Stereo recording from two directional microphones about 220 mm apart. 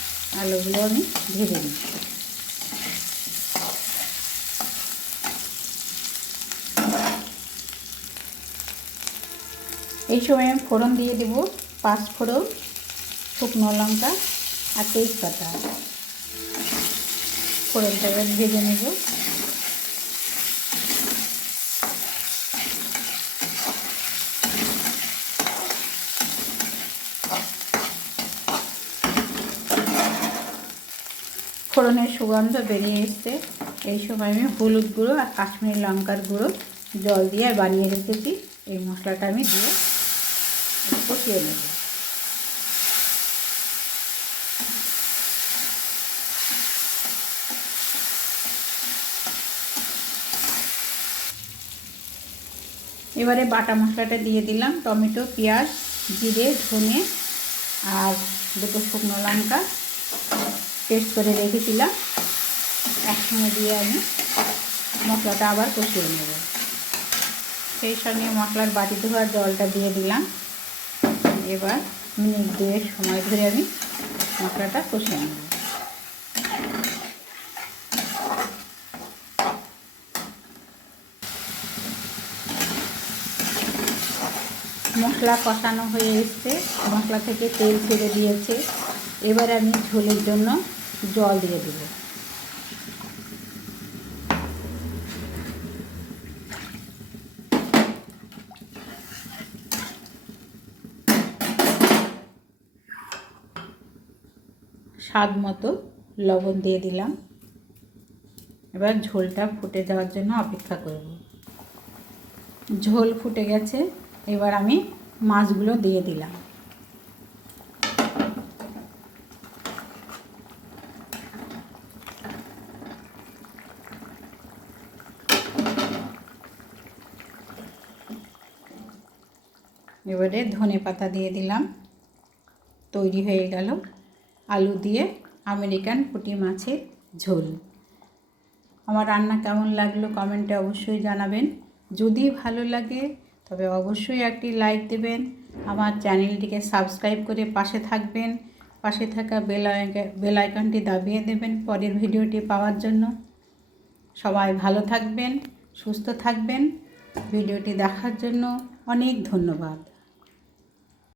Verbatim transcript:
আলুগুলো আমি ভেজে নিই। এই সময় আমি ফোড়ন দিয়ে দেব পাঁচ ফোড়ন, শুকনো লঙ্কা আর তেজপাতা। ফোড়নটাকে ভেজে নেব। ফোড়নের সুগন্ধ বেরিয়ে এসছে। এই সময় আমি হলুদ গুঁড়ো আর কাশ্মীরি লঙ্কার গুঁড়ো জল দিয়ে বানিয়ে রেখেছি, এই মশলাটা আমি দিয়ে কষিয়ে নেব। এবারে বাটা মশলাটা দিয়ে দিলাম, টমেটো, পেঁয়াজ, জিরে, ধনে আর দুটো শুকনো লঙ্কা পেস্ট করে রেখেছিলাম, একসঙ্গে দিয়ে আমি মশলাটা আবার কষিয়ে নেব। সেই সঙ্গে মশলার বাটি ধোয়ার জলটা দিয়ে দিলাম। এবার মিনিট দুয়েক সময় ধরে আমি মশলাটা কষিয়ে নেব। মশলা কষানো হয়ে এসছে, মশলা থেকে তেল ছেড়ে দিয়েছে। এবার আমি ঝোলের জন্য জল দিয়ে দেব। স্বাদ মতো লবণ দিয়ে দিলাম। এবার ঝোলটা ফুটে যাওয়ার জন্য অপেক্ষা করব। ঝোল ফুটে গেছে, এবার আমি মাছগুলো দিয়ে দিলাম। এবারে ধনে পাতা দিয়ে দিলাম। তৈরি হয়ে গেল আলু দিয়ে আমেরিকান পুঁটি মাছের ঝোল। আমার রান্না কেমন লাগলো কমেন্টে অবশ্যই জানাবেন। যদি ভালো লাগে তবে অবশ্যই একটি লাইক দেবেন। আমার চ্যানেলটিকে সাবস্ক্রাইব করে পাশে থাকবেন। পাশে থাকা বেল বেল আইকনটি দাবিয়ে দেবেন পরের ভিডিওটি পাওয়ার জন্য। সবাই ভালো থাকবেন, সুস্থ থাকবেন। ভিডিওটি দেখার জন্য অনেক ধন্যবাদ।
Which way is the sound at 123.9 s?
20° left (ahead or behind).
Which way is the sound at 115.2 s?
10° right (ahead or behind).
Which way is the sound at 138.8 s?
10° right (ahead or behind).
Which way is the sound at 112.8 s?
5° right (ahead or behind).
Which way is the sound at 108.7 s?
10° right (ahead or behind).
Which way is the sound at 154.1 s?
10° right (ahead or behind).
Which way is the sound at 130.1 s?
5° right (ahead or behind).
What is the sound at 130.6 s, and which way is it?
A woman's voice, 10° right (ahead or behind).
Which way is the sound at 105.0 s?
10° right (ahead or behind).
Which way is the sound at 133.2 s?
5° right (ahead or behind).